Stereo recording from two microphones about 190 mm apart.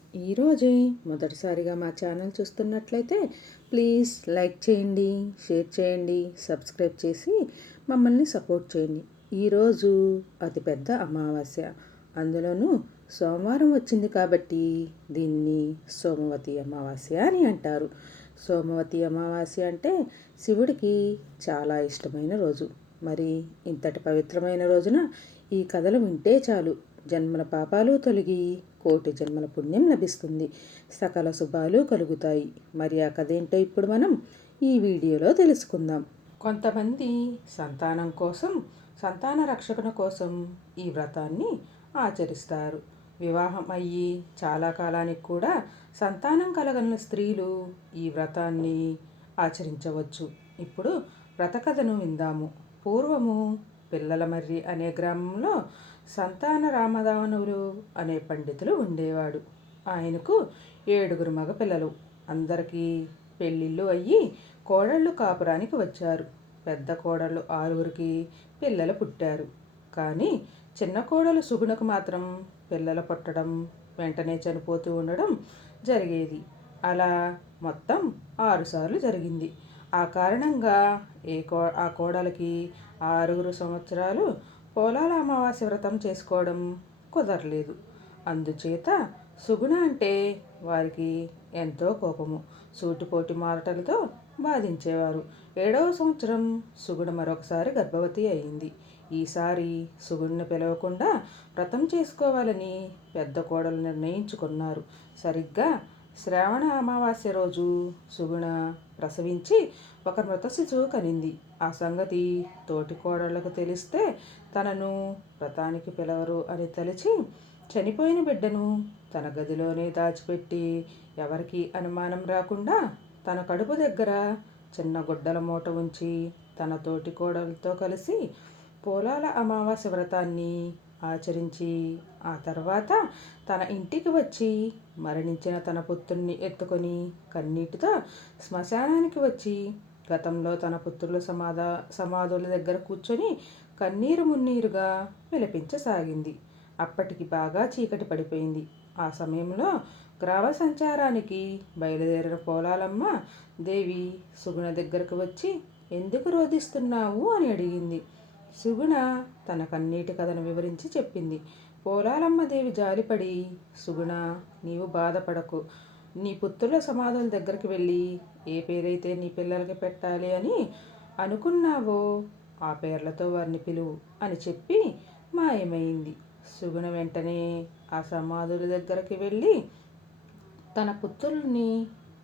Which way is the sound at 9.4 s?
15° left (ahead or behind).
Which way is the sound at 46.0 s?
30° left (ahead or behind).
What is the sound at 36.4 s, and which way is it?
Speech, 30° left (ahead or behind).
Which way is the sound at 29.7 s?
15° left (ahead or behind).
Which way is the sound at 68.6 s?
30° left (ahead or behind).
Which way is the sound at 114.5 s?
30° left (ahead or behind).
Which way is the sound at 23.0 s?
15° left (ahead or behind).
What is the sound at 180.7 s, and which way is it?
Speech, 30° left (ahead or behind).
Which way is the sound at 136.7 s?
30° left (ahead or behind).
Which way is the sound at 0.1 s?
25° left (ahead or behind).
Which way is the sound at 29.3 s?
25° left (ahead or behind).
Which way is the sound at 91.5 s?
30° left (ahead or behind).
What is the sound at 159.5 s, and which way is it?
Speech, 30° left (ahead or behind).